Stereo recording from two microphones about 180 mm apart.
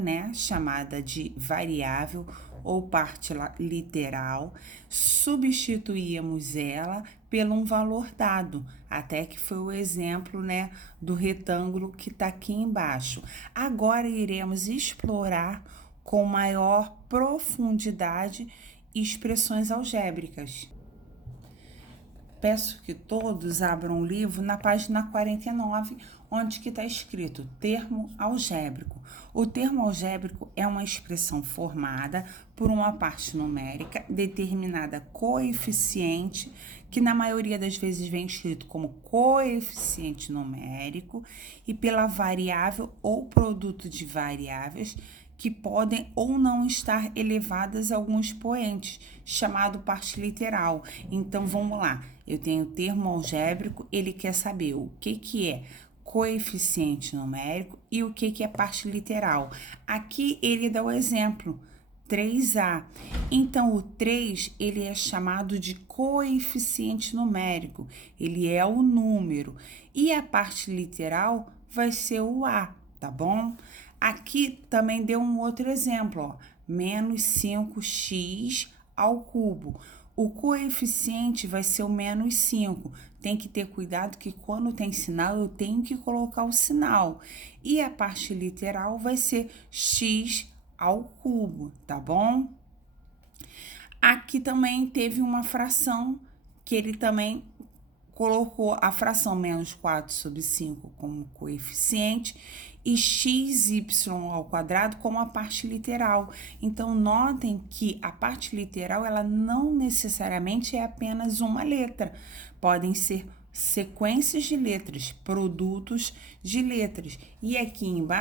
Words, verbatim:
né, chamada de variável ou parte literal, substituíamos ela pelo um valor dado, até que foi o exemplo, né, do retângulo que está aqui embaixo. Agora iremos explorar com maior profundidade expressões algébricas. Peço que todos abram o livro na página quarenta e nove, onde que está escrito termo algébrico. O termo algébrico é uma expressão formada por uma parte numérica determinada coeficiente, que na maioria das vezes vem escrito como coeficiente numérico, e pela variável ou produto de variáveis, que podem ou não estar elevadas a alguns expoentes, chamado parte literal. Então, vamos lá. Eu tenho o termo algébrico, ele quer saber o que que é coeficiente numérico e o que que é parte literal. Aqui, ele dá o exemplo, três a. Então, o três, ele é chamado de coeficiente numérico, ele é o número. E a parte literal vai ser o a, tá bom? Aqui também deu um outro exemplo, ó, menos cinco x ao cubo. O coeficiente vai ser o menos cinco. Tem que ter cuidado que quando tem sinal, eu tenho que colocar o sinal. E a parte literal vai ser x ao cubo, tá bom? Aqui também teve uma fração que ele também colocou a fração menos quatro sobre cinco como coeficiente e xy ao quadrado como a parte literal. Então, notem que a parte literal, ela não necessariamente é apenas uma letra. Podem ser sequências de letras, produtos de letras. E aqui embaixo,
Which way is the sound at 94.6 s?
45° right (ahead or behind).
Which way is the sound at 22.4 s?
40° right (ahead or behind).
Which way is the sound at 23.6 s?
50° right (ahead or behind).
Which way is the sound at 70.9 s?
45° right (ahead or behind).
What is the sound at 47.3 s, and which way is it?
Speech, 45° right (ahead or behind).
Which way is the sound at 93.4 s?
45° right (ahead or behind).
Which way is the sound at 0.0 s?
45° right (ahead or behind).